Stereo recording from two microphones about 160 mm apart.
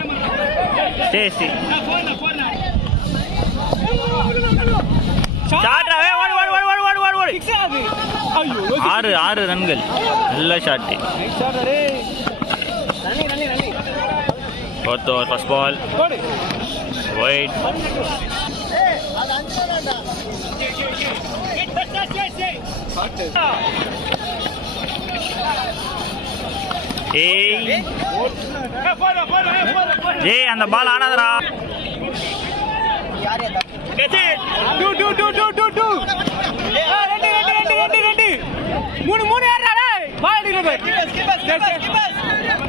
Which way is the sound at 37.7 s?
40° right (ahead or behind).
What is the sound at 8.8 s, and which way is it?
Speech, 5° right (ahead or behind).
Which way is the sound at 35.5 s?
30° right (ahead or behind).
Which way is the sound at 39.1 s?
35° right (ahead or behind).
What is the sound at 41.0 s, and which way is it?
Speech, 15° right (ahead or behind).